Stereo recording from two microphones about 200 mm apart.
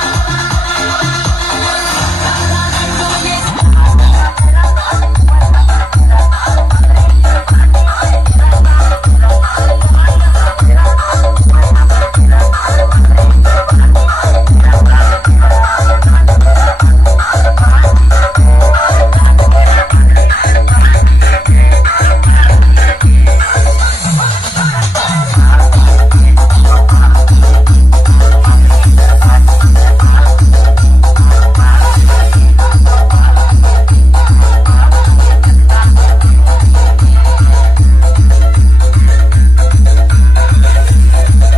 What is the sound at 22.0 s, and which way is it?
Music, 45° left (ahead or behind).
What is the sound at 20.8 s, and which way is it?
Music, 55° left (ahead or behind).